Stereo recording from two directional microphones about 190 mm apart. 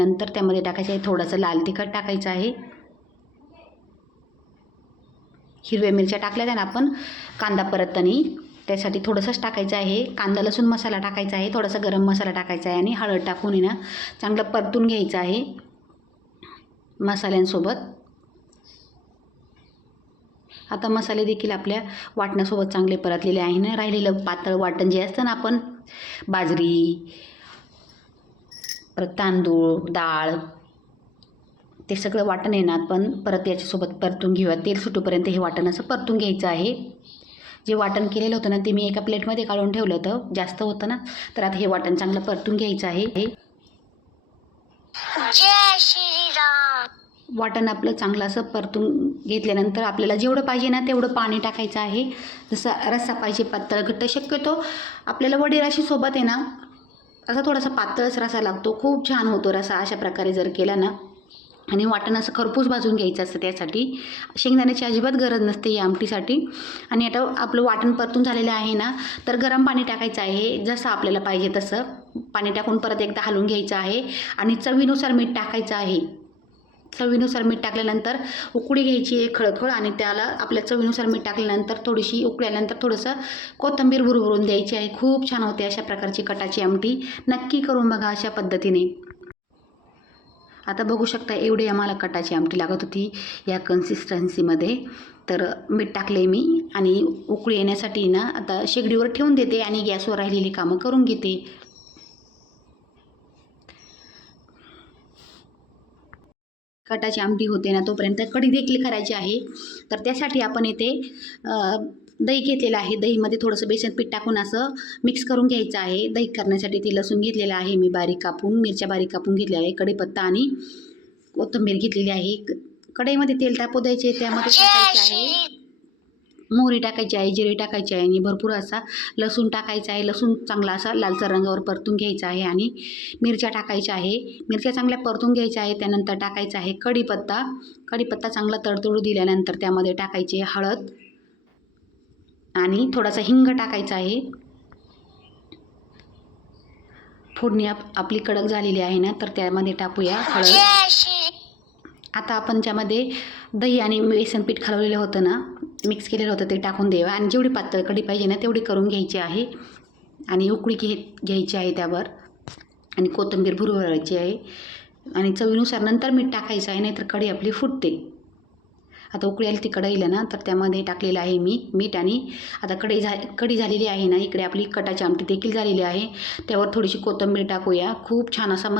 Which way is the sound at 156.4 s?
15° left (ahead or behind).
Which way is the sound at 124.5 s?
50° left (ahead or behind).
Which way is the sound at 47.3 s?
5° left (ahead or behind).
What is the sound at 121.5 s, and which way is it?
A woman's voice, 20° left (ahead or behind).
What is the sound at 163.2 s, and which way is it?
A woman's voice, 20° left (ahead or behind).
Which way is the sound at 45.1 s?
55° left (ahead or behind).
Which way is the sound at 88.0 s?
10° left (ahead or behind).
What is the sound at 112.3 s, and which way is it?
A woman's voice, 10° left (ahead or behind).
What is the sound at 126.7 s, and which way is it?
A woman's voice, 15° left (ahead or behind).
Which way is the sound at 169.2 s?
20° left (ahead or behind).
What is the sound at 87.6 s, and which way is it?
A woman's voice, 30° left (ahead or behind).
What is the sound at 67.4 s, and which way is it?
A woman's voice, 10° left (ahead or behind).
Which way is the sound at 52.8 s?
20° left (ahead or behind).